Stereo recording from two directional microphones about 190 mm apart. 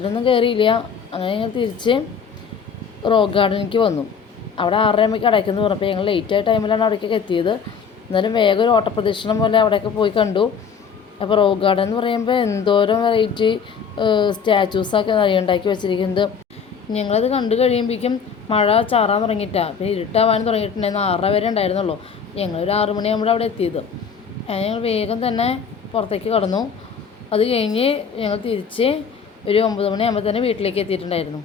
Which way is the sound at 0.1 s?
25° left (ahead or behind).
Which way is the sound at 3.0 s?
25° left (ahead or behind).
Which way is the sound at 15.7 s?
25° left (ahead or behind).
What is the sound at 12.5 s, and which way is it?
Music, 15° left (ahead or behind).